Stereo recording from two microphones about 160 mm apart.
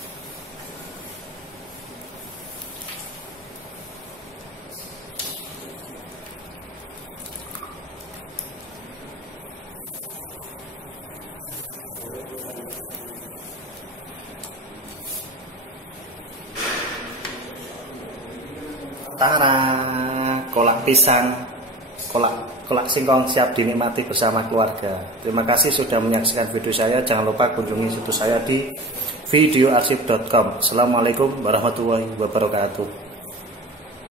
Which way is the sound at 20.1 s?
45° right (ahead or behind).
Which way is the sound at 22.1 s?
30° right (ahead or behind).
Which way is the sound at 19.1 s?
30° right (ahead or behind).